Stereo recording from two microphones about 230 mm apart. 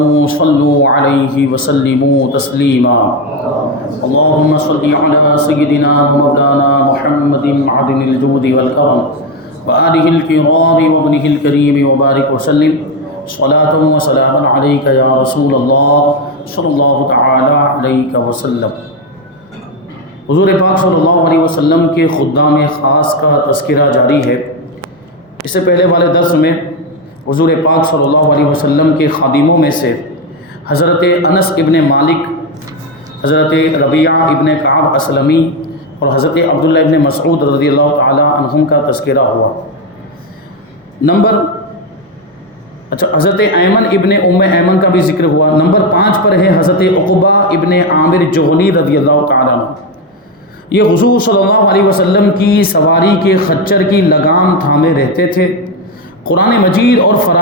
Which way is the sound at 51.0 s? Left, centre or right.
Left.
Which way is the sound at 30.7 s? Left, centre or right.
Left.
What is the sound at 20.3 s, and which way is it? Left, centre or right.
A man's voice, left.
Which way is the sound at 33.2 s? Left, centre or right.
Left.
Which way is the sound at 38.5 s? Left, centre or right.
Left.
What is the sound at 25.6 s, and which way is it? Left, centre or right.
A man's voice, left.